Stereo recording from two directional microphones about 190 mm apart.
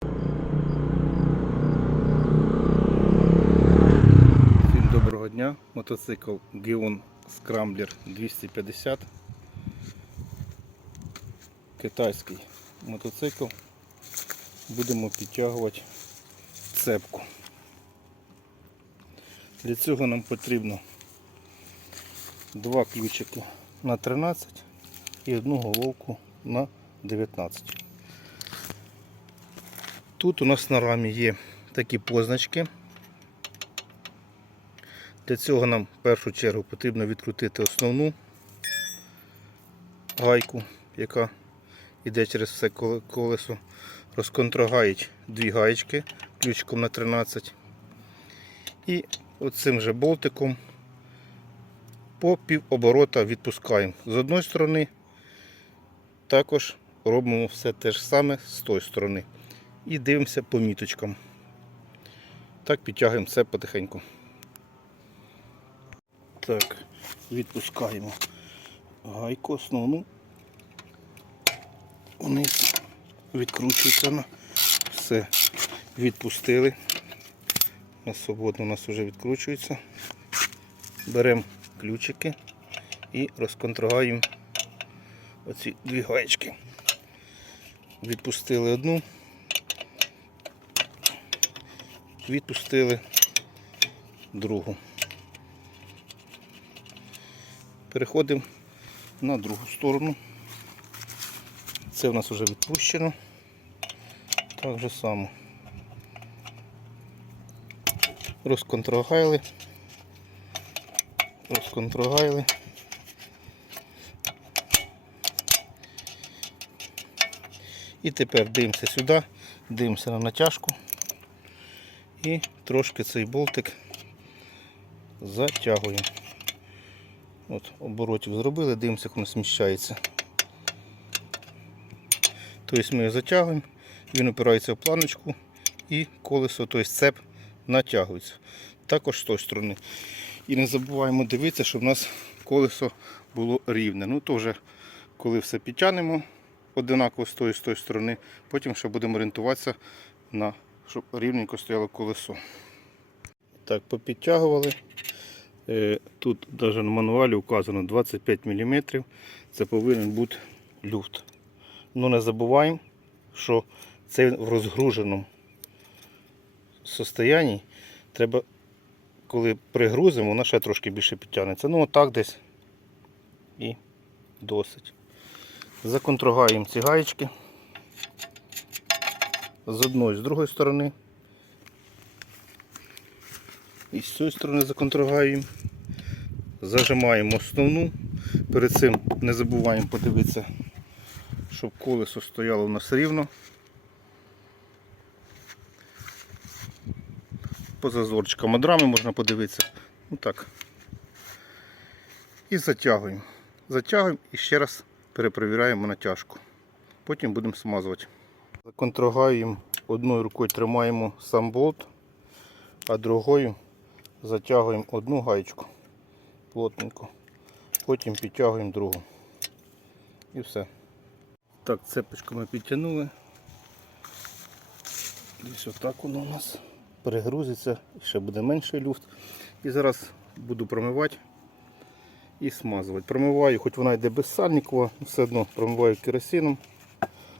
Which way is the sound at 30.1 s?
20° right (ahead or behind).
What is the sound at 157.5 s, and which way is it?
Speech, 5° left (ahead or behind).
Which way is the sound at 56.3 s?
25° right (ahead or behind).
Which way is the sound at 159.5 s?
10° right (ahead or behind).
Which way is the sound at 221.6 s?
20° right (ahead or behind).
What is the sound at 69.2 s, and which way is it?
Speech, 20° right (ahead or behind).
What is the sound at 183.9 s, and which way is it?
Speech, 35° right (ahead or behind).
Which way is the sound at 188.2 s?
25° right (ahead or behind).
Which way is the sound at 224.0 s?
65° left (ahead or behind).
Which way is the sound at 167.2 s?
15° right (ahead or behind).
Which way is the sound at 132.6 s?
30° right (ahead or behind).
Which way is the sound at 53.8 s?
25° right (ahead or behind).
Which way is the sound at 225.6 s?
25° right (ahead or behind).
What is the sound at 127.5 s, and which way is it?
Speech, 30° right (ahead or behind).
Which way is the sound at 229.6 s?
15° right (ahead or behind).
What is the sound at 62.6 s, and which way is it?
Speech, 30° right (ahead or behind).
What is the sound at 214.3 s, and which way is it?
Speech, 30° left (ahead or behind).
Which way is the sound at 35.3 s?
20° right (ahead or behind).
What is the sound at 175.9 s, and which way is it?
Speech, 25° right (ahead or behind).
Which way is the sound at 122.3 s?
35° right (ahead or behind).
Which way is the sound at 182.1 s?
55° left (ahead or behind).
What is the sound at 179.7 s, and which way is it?
Speech, 25° right (ahead or behind).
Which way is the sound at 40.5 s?
25° right (ahead or behind).